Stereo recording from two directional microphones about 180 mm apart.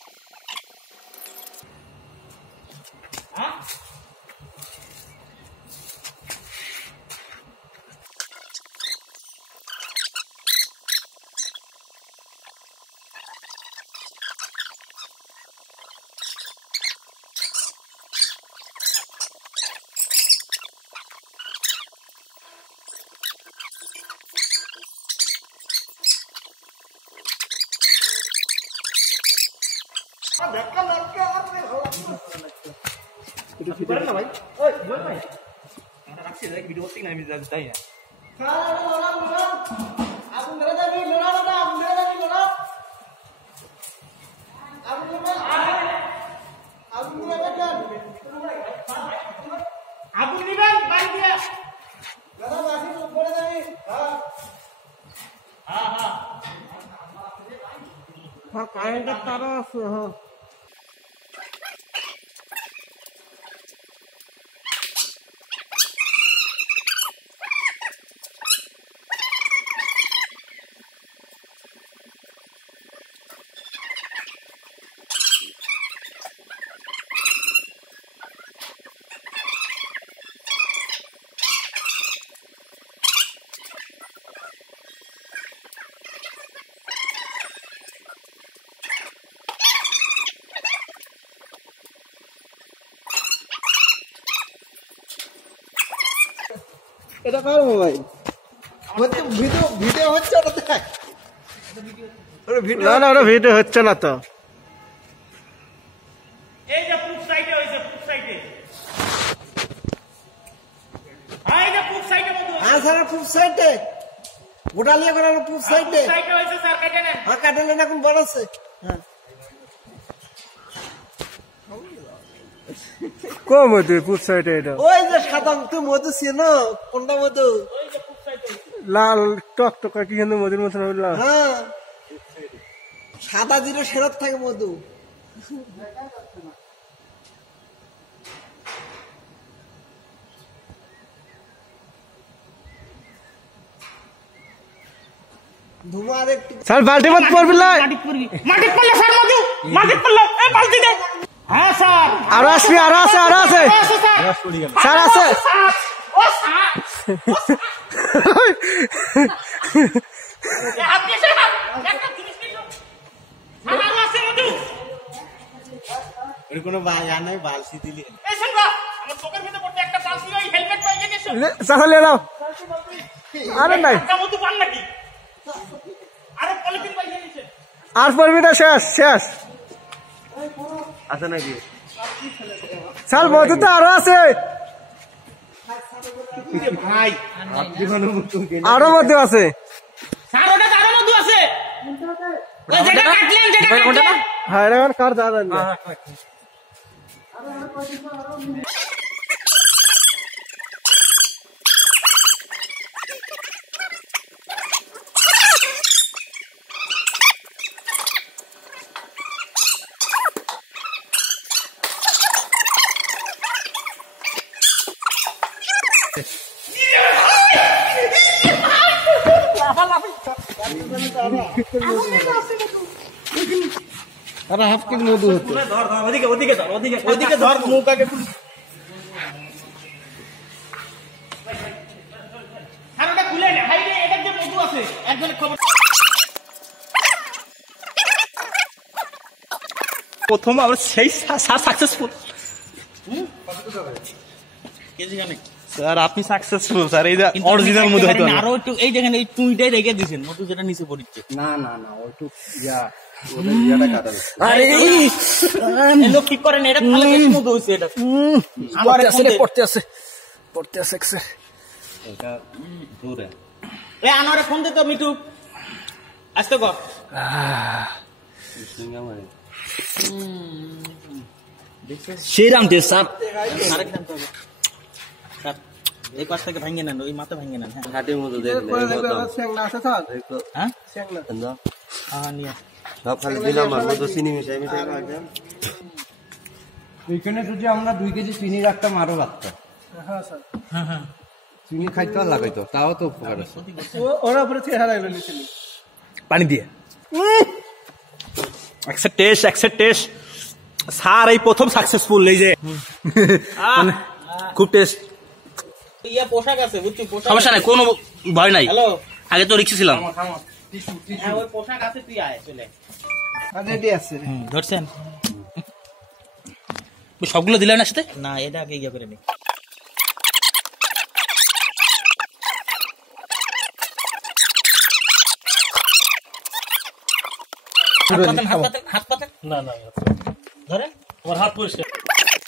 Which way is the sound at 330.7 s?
40° left (ahead or behind).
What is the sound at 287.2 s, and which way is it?
A man's voice, 35° left (ahead or behind).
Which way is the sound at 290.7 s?
15° left (ahead or behind).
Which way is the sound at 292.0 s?
55° left (ahead or behind).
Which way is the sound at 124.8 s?
Centre (ahead or behind).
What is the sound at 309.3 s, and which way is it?
A man's voice, centre (ahead or behind).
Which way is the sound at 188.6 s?
15° left (ahead or behind).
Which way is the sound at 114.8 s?
50° left (ahead or behind).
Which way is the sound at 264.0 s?
35° left (ahead or behind).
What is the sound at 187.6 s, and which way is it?
A man's voice, 45° right (ahead or behind).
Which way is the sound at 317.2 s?
Centre (ahead or behind).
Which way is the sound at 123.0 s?
20° left (ahead or behind).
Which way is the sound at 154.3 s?
25° left (ahead or behind).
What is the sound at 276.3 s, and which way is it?
Speech, 20° left (ahead or behind).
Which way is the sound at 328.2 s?
50° left (ahead or behind).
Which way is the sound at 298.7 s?
15° left (ahead or behind).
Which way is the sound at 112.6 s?
45° left (ahead or behind).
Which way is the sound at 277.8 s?
Centre (ahead or behind).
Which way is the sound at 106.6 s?
60° right (ahead or behind).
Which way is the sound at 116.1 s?
75° right (ahead or behind).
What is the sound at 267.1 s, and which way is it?
Gasp, 10° right (ahead or behind).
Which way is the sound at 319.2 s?
5° left (ahead or behind).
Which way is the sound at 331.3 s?
25° left (ahead or behind).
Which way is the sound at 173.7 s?
10° left (ahead or behind).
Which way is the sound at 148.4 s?
50° right (ahead or behind).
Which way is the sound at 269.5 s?
55° right (ahead or behind).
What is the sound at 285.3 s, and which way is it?
Speech, 40° right (ahead or behind).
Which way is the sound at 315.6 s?
35° left (ahead or behind).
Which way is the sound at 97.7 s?
50° left (ahead or behind).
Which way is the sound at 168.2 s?
Centre (ahead or behind).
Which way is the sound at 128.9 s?
15° left (ahead or behind).